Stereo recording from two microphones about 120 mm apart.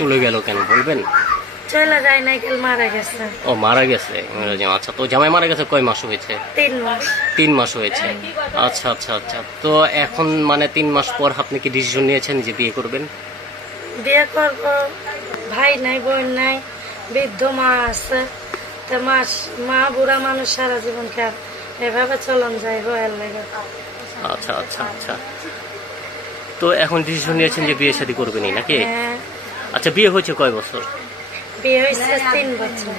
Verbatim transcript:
চলে গেল কেন বলবেন? চলে যায় না, কেল মারা গেছে। ও মারা গেছে, আচ্ছা। তো জামাই মারা গেছে কয় মাস হয়েছে? তিন মাস। তিন মাস হয়েছে, আচ্ছা আচ্ছা আচ্ছা। তো এখন মানে তিন মাস পর আপনি কি ডিসিশন নিয়েছেন যে বিয়ে করবেন? বিয়ে করব, ভাই নাই, বোন নাই, বৃদ্ধ মা আছে। তো মাস মা বুড়া মানুষ সারা জীবন খায়, এভাবে চলন যায় বয়ার লাগে। আচ্ছা আচ্ছা আচ্ছা। তো এখন ডিসিশন নিয়েছেন যে বিয়ে শাদী করবেনই নাকি? আচ্ছা, বিয়ে হয়েছে কয় বছর? বিয়ে হয়েছে তিন বছর।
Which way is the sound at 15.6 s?
10° right (ahead or behind).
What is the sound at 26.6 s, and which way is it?
Speech, 15° left (ahead or behind).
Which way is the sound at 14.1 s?
20° right (ahead or behind).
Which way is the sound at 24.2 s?
15° left (ahead or behind).